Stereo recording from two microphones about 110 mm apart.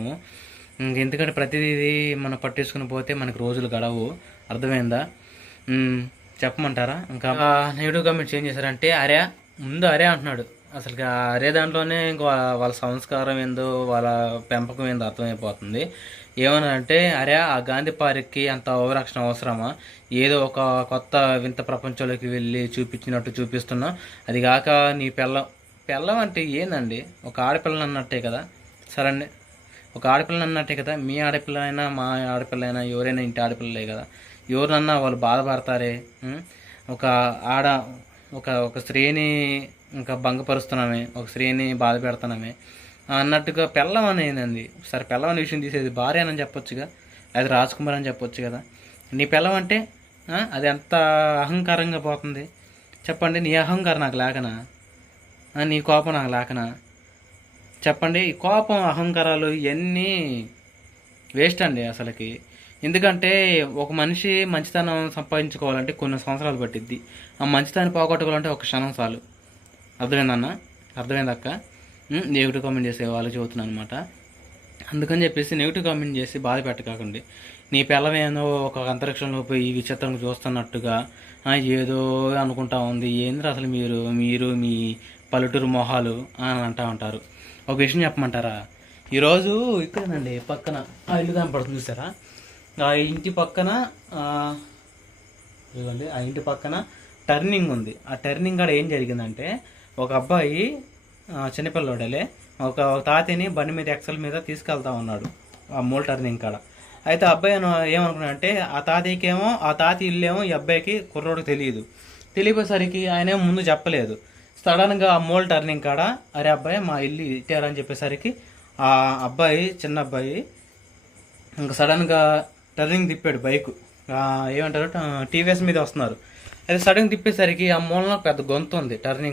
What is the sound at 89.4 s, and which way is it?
Speech, 25° right (ahead or behind).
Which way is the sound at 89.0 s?
5° left (ahead or behind).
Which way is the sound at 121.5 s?
10° left (ahead or behind).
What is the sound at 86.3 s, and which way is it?
Speech, 15° left (ahead or behind).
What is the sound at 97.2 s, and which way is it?
A man's voice, 20° left (ahead or behind).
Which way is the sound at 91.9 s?
15° left (ahead or behind).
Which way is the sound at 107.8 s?
10° left (ahead or behind).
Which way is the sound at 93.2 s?
40° left (ahead or behind).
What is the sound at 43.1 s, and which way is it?
Speech, 10° left (ahead or behind).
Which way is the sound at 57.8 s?
10° left (ahead or behind).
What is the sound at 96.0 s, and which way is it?
Speech, 45° left (ahead or behind).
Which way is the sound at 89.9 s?
Centre (ahead or behind).